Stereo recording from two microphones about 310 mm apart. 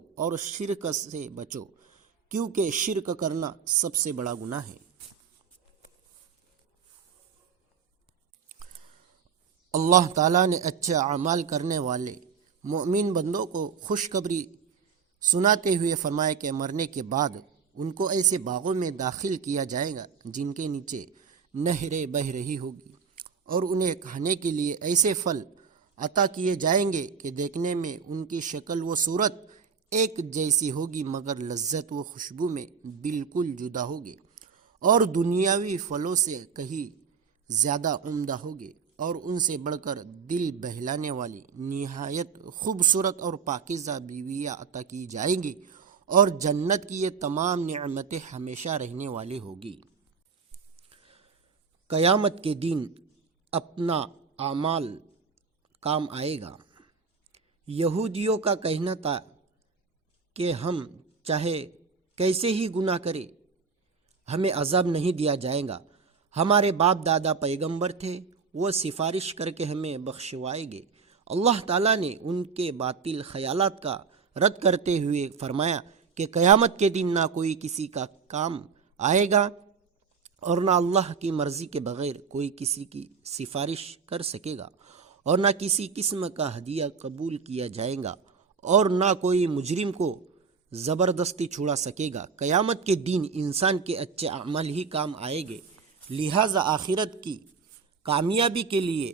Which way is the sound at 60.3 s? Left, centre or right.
Centre.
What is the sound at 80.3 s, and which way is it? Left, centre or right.
A man's voice, right.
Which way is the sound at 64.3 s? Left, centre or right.
Centre.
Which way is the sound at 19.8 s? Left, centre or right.
Right.